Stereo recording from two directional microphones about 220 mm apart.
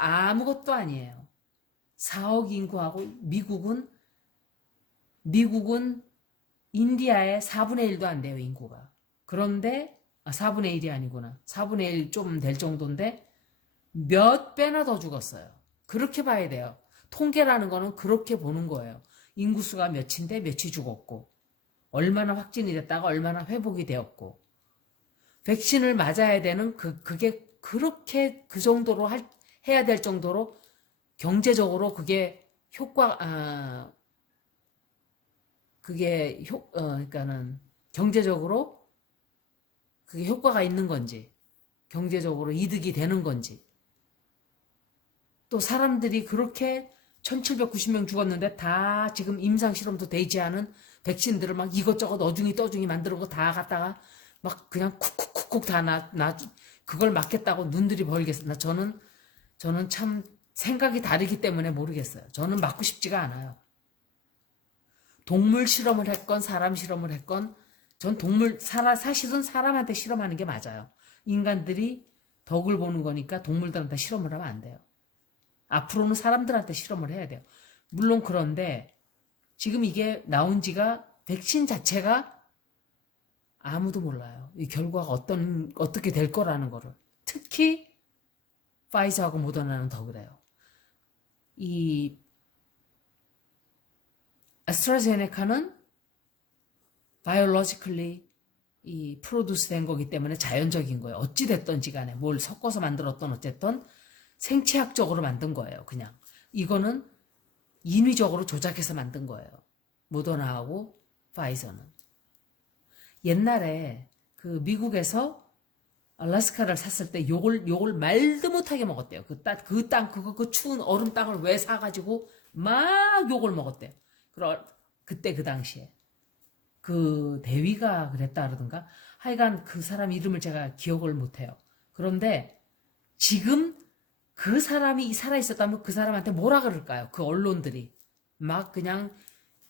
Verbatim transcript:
아무것도 아니에요. 사억 인구하고 미국은 미국은 인디아의 사분의 일도 안 돼요, 인구가. 그런데 아, 사분의 일이 아니구나. 사분의 일 좀 될 정도인데 몇 배나 더 죽었어요. 그렇게 봐야 돼요. 통계라는 거는 그렇게 보는 거예요. 인구수가 몇인데 몇이 죽었고 얼마나 확진이 됐다가 얼마나 회복이 되었고 백신을 맞아야 되는 그, 그게 그렇게 그 정도로 할, 해야 될 정도로 경제적으로 그게 효과, 아, 그게 효, 어, 그러니까는 경제적으로 그게 효과가 있는 건지, 경제적으로 이득이 되는 건지, 또 사람들이 그렇게 천칠백구십 명 죽었는데 다 지금 임상실험도 되지 않은 백신들을 막 이것저것 어중이 떠중이 만드는 거 다 갖다가 막 그냥 쿡쿡쿡쿡 다 나, 나, 그걸 맞겠다고 눈들이 벌겠어. 저는, 저는 참 생각이 다르기 때문에 모르겠어요. 저는 맞고 싶지가 않아요. 동물 실험을 했건 사람 실험을 했건 전 동물, 사라, 사실은 사람한테 실험하는 게 맞아요. 인간들이 덕을 보는 거니까 동물들한테 실험을 하면 안 돼요. 앞으로는 사람들한테 실험을 해야 돼요. 물론 그런데 지금 이게 나온 지가 백신 자체가 아무도 몰라요. 이 결과가 어떤, 어떻게 될 거라는 거를. 특히 파이저하고 모더나는 더 그래요. 이 아스트라제네카는 바이올로지컬리 이 프로듀스 된 거기 때문에 자연적인 거예요. 어찌 됐던지 간에 뭘 섞어서 만들었던 어쨌든 생체학적으로 만든 거예요. 그냥 이거는 인위적으로 조작해서 만든 거예요. 모더나하고 파이저는. 옛날에 그 미국에서 알래스카를 샀을 때 요걸 요걸 말도 못하게 먹었대요. 그 땅 그 땅 그거 그 추운 얼음 땅을 왜 사가지고 막 요걸 먹었대요. 그러 그때 그 당시에 그 대위가 그랬다 그러던가. 하여간 그 사람 이름을 제가 기억을 못해요. 그런데 지금 그 사람이 살아 있었다면 그 사람한테 뭐라 그럴까요? 그 언론들이 막 그냥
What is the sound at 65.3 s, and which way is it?
Speech, 40° left (ahead or behind).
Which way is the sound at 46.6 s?
45° left (ahead or behind).